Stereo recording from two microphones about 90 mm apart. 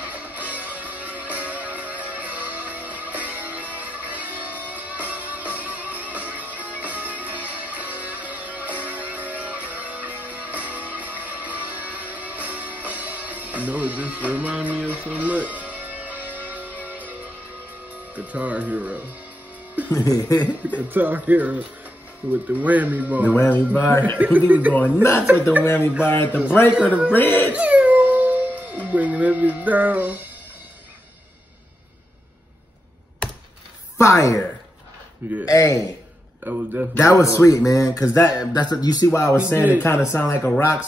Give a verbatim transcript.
You know what this reminds me of so much? Guitar Hero. Guitar Hero with the whammy bar. The whammy bar. He was going nuts with the whammy bar at the break or the bridge. Bringing that bitch down. Fire. Yeah. Hey. That was definitely that was sweet, man. Cause that that's what you see why I was he saying did. It kind of sound like a rock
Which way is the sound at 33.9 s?
35° left (ahead or behind).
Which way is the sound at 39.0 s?
30° left (ahead or behind).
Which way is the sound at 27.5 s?
15° right (ahead or behind).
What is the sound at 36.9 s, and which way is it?
Speech, 35° left (ahead or behind).